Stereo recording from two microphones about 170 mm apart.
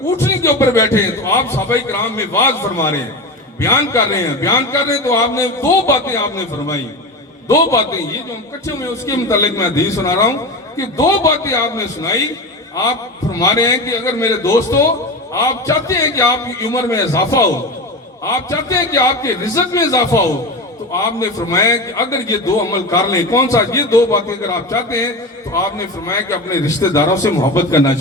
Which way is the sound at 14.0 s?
15° left (ahead or behind).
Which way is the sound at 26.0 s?
20° left (ahead or behind).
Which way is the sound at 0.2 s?
15° left (ahead or behind).